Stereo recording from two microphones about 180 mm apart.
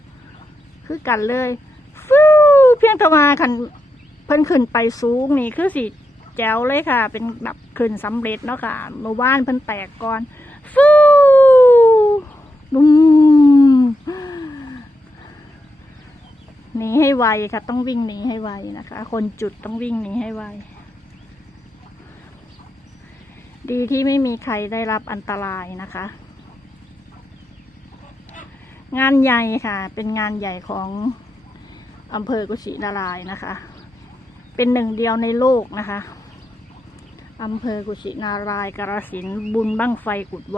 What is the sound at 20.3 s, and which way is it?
Speech, 5° left (ahead or behind).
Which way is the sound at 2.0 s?
15° left (ahead or behind).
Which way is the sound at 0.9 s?
15° left (ahead or behind).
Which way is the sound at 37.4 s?
20° left (ahead or behind).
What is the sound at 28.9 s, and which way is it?
Speech, 15° left (ahead or behind).